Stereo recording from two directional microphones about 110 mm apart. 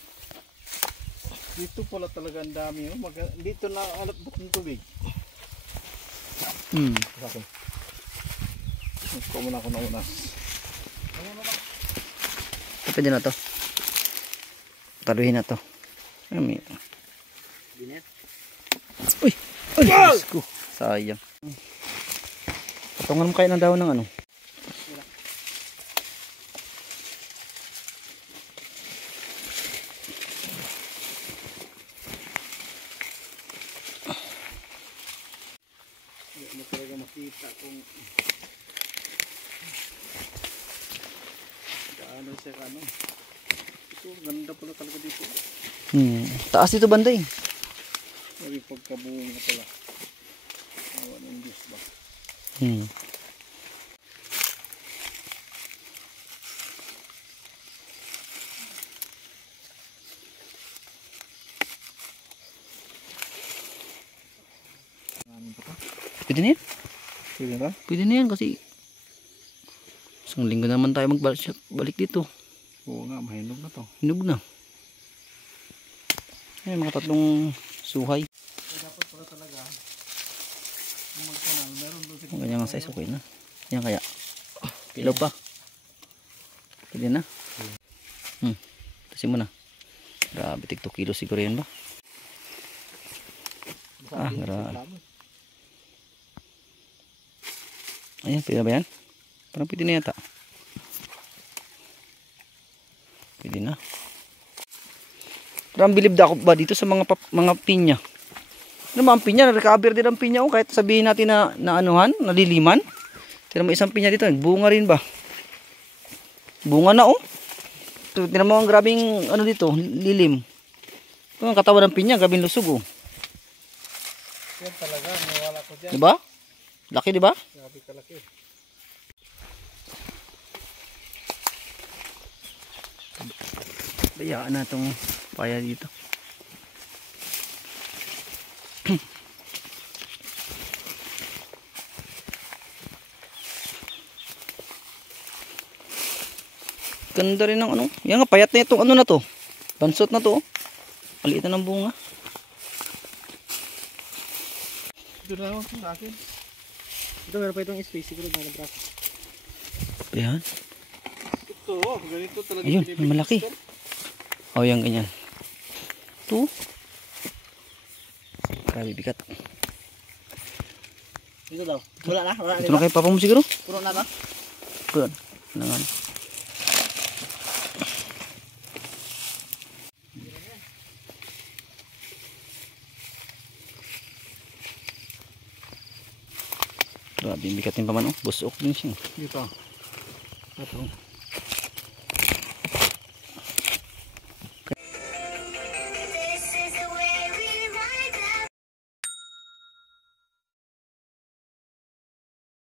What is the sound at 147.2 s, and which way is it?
Speech, 20° right (ahead or behind).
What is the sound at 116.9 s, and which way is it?
Speech, 20° right (ahead or behind).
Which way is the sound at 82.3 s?
Centre (ahead or behind).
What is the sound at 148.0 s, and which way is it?
Speech, 15° right (ahead or behind).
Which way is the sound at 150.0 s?
10° right (ahead or behind).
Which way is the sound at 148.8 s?
35° right (ahead or behind).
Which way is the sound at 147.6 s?
5° left (ahead or behind).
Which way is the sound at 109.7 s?
25° right (ahead or behind).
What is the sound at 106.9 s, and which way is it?
Speech, 10° right (ahead or behind).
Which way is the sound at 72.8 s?
5° right (ahead or behind).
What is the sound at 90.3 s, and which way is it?
Speech, 15° left (ahead or behind).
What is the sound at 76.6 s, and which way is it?
Speech, 10° left (ahead or behind).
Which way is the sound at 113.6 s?
20° right (ahead or behind).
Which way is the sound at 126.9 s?
5° left (ahead or behind).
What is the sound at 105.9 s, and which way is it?
Speech, 35° right (ahead or behind).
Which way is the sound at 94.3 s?
Centre (ahead or behind).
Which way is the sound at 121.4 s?
Centre (ahead or behind).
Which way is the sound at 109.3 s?
10° right (ahead or behind).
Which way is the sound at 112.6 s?
10° right (ahead or behind).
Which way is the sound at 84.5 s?
Centre (ahead or behind).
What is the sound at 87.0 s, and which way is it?
Speech, 15° left (ahead or behind).